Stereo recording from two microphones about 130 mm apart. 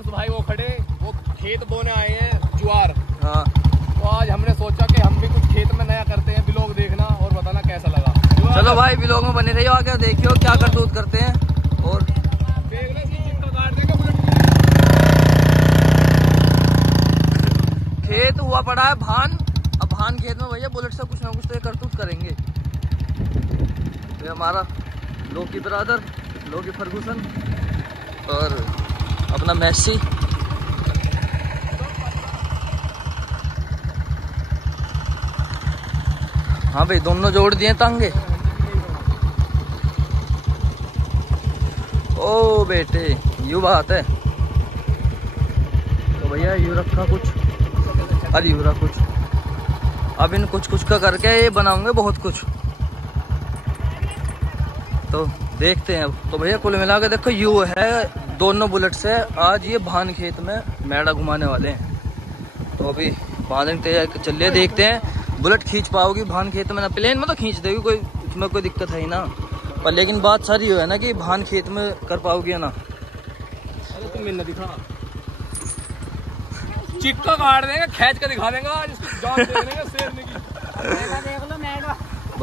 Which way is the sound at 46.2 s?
Centre (ahead or behind).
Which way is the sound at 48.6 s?
Centre (ahead or behind).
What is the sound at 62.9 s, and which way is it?
Speech, 10° right (ahead or behind).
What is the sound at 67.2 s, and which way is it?
Speech, 10° right (ahead or behind).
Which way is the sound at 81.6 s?
Centre (ahead or behind).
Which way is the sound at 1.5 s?
90° right.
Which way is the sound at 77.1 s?
5° right (ahead or behind).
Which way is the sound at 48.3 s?
20° right (ahead or behind).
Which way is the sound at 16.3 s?
15° right (ahead or behind).